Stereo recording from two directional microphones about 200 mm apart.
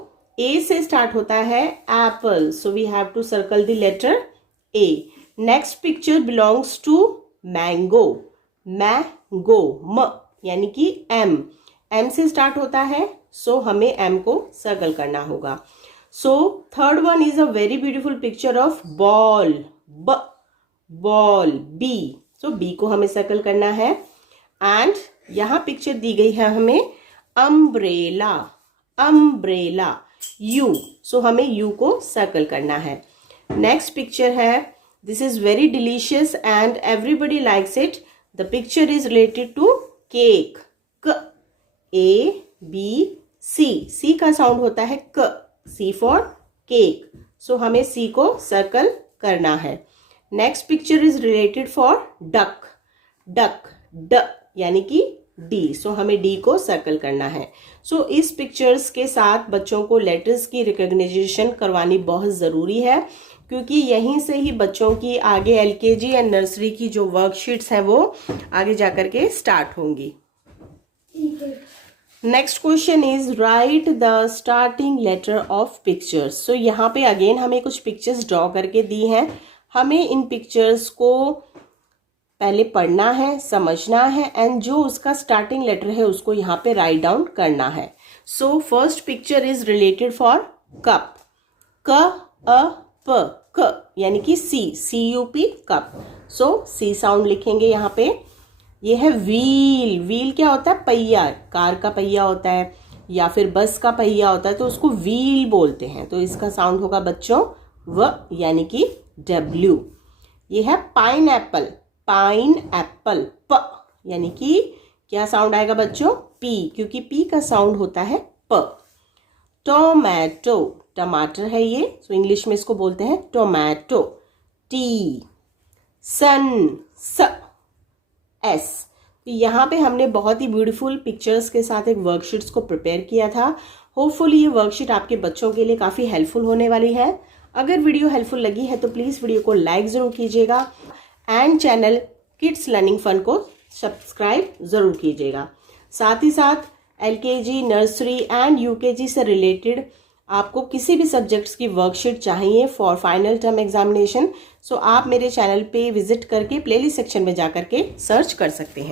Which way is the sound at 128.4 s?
30° right (ahead or behind).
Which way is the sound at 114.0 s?
30° right (ahead or behind).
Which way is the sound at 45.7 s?
35° right (ahead or behind).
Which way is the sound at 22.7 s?
35° right (ahead or behind).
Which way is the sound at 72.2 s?
40° right (ahead or behind).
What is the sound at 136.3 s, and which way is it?
Speech, 40° right (ahead or behind).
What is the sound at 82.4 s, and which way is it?
Speech, 30° right (ahead or behind).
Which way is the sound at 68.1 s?
50° right (ahead or behind).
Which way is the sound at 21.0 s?
35° right (ahead or behind).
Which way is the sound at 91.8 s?
30° right (ahead or behind).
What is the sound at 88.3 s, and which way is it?
Speech, 40° right (ahead or behind).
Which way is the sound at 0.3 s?
35° right (ahead or behind).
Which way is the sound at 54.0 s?
35° right (ahead or behind).